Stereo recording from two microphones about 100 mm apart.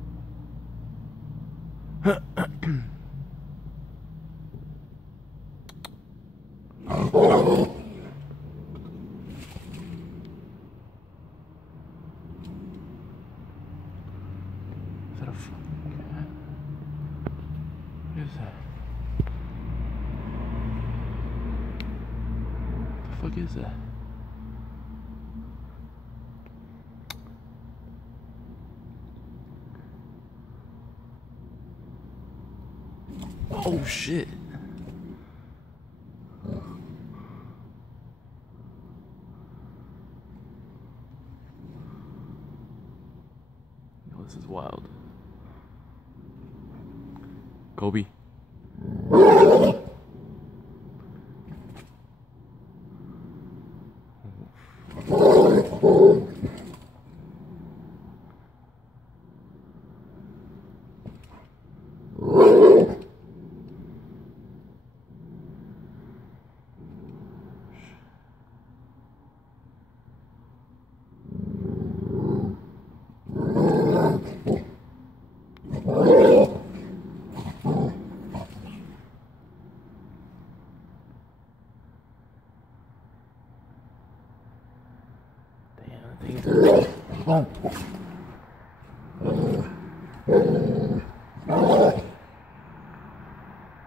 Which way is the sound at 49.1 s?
30° right (ahead or behind).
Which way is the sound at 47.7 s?
15° right (ahead or behind).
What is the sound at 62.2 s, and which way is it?
Roar, 40° right (ahead or behind).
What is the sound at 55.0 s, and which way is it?
Dog, 35° right (ahead or behind).